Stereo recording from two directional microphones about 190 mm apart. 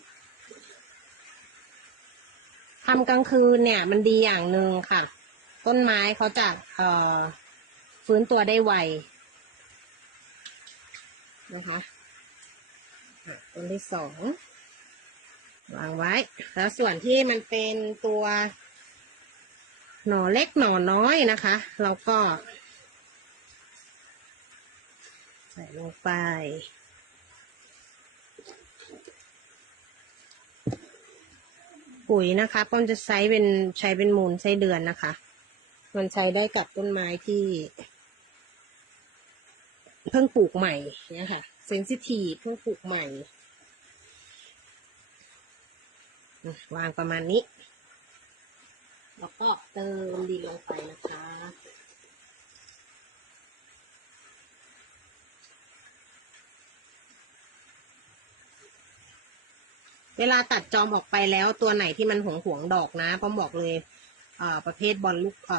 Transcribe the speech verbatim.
ทำกลางคืนเนี่ยมันดีอย่างหนึ่งค่ะต้นไม้เขาจะเอ่อฟื้นตัวได้ไวนะคะต้นที่สองวางไว้แล้วส่วนที่มันเป็นตัวหน่อเล็กหน่อน้อยนะคะเราก็ใส่ลงไปปุ๋ยนะคะป้อมจะใช้เป็นใช้เป็นมูลไส้เดือนนะคะมันใช้ได้กับต้นไม้ที่เพิ่งปลูกใหม่เนี่ยค่ะเซนซิทีฟเพิ่งปลูกใหม่วางประมาณนี้แล้วก็เติมดินลงไปนะคะเวลาตัดจอมออกไปแล้วตัวไหนที่มันหวงหวงดอกนะป้อมบอกเลยอ่าประเภทบอลลูกอ่า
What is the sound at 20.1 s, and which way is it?
A woman's voice, 50° right (ahead or behind).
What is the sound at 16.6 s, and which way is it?
A woman's voice, 40° right (ahead or behind).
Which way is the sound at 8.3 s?
60° right (ahead or behind).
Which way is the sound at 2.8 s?
60° right (ahead or behind).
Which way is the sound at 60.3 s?
60° right (ahead or behind).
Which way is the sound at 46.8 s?
55° right (ahead or behind).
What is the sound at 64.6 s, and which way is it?
A woman's voice, 60° right (ahead or behind).